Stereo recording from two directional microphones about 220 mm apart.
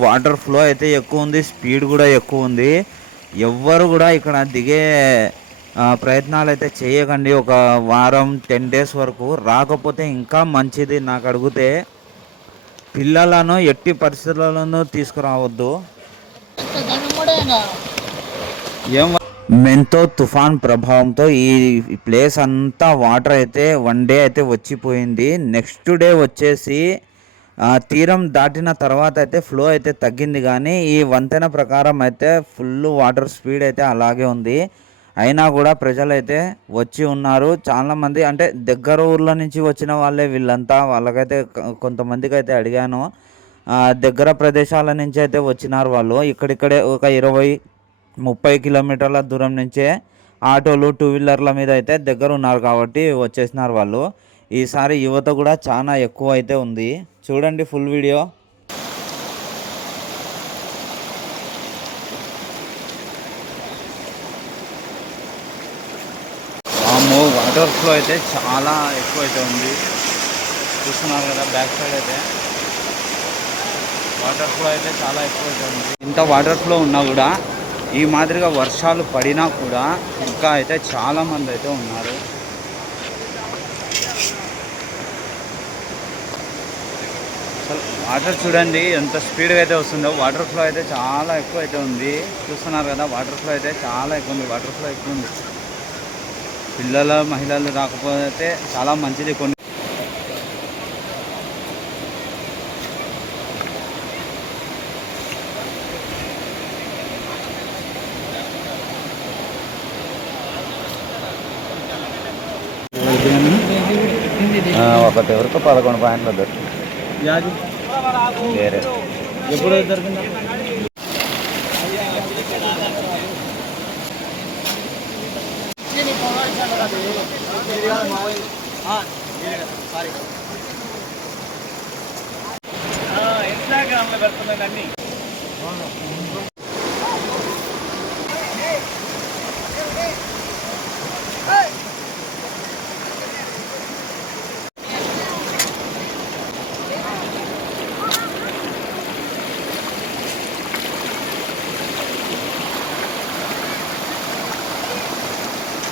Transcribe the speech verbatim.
Water flow అయితే ఎక్కువ ఉంది, స్పీడ్ కూడా ఎక్కువ ఉంది. ఎవ్వరు కూడా ఇక్కడ దిగే ప్రయత్నాలు అయితే చేయకండి ఒక వారం టెన్ డేస్ వరకు. రాకపోతే ఇంకా మంచిది. నాకు అడిగితే పిల్లలను ఎట్టి పరిస్థితుల్లోనూ తీసుకురావద్దు. ఏం మెంతో తుఫాన్ ప్రభావంతో ఈ ప్లేస్ అంతా వాటర్ అయితే వన్ డే అయితే వచ్చిపోయింది. నెక్స్ట్ డే వచ్చేసి తీరం దాటిన తర్వాత అయితే ఫ్లో అయితే తగ్గింది, కానీ ఈ వంతెన ప్రకారం అయితే ఫుల్ వాటర్ స్పీడ్ అయితే అలాగే ఉంది. అయినా కూడా ప్రజలు అయితే వచ్చి ఉన్నారు చాలామంది. అంటే దగ్గర ఊర్ల నుంచి వచ్చిన వాళ్ళే వీళ్ళంతా. వాళ్ళకైతే కొంతమందికి అయితే అడిగాను, దగ్గర ప్రదేశాల నుంచి అయితే వచ్చినారు వాళ్ళు. ఇక్కడిక్కడే ఒక ఇరవై ముప్పై కిలోమీటర్ల దూరం నుంచే ఆటోలు టూ వీలర్ల మీద అయితే దగ్గర ఉన్నారు కాబట్టి వచ్చేసినారు వాళ్ళు. ఈసారి యువత కూడా చాలా ఎక్కువ అయితే ఉంది. చూడండి ఫుల్ వీడియో. అమ్మో వాటర్ ఫ్లో అయితే చాలా ఎక్కువ అయితే ఉంది. చూస్తున్నారు కదా బ్యాక్ సైడ్ అయితే వాటర్ ఫ్లో అయితే చాలా ఎక్కువ అయితే ఉంది. ఇంత వాటర్ ఫ్లో ఉన్నా కూడా ఈ మాదిరిగా వర్షాలు పడినా కూడా ఇంకా అయితే చాలామంది అయితే ఉన్నారు. అసలు వాటర్ చూడండి ఎంత స్పీడ్గా అయితే వస్తుందో. వాటర్ ఫ్లో అయితే చాలా ఎక్కువ అయితే ఉంది. చూస్తున్నారు కదా వాటర్ ఫ్లో అయితే చాలా ఎక్కువ ఉంది. వాటర్ ఫ్లో ఎక్కువ ఉంది. పిల్లల మహిళలు రాకపోతే చాలా మంచిది. కొన్ని ఒకటి వరకు పదకొండు పాయింట్లు దొరికింది. వేరే ఎప్పుడు దొరికిందా? ఇన్స్టాగ్రామ్లో పెడుతున్నాయి అన్నీ.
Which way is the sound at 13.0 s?
50° right (ahead or behind).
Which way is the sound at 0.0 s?
45° right (ahead or behind).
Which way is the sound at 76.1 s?
Centre (ahead or behind).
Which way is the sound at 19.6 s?
45° right (ahead or behind).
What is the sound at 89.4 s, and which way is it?
Speech, centre (ahead or behind).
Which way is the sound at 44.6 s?
40° right (ahead or behind).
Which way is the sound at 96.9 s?
5° left (ahead or behind).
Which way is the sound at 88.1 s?
Centre (ahead or behind).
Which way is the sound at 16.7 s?
20° left (ahead or behind).